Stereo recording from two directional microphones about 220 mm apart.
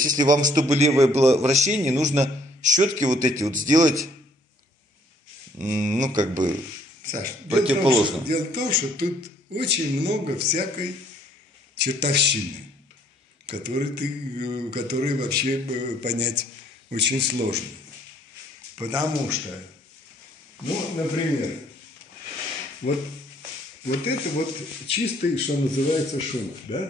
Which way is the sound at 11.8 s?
50° right (ahead or behind).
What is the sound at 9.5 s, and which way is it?
Speech, 50° right (ahead or behind).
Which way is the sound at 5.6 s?
35° right (ahead or behind).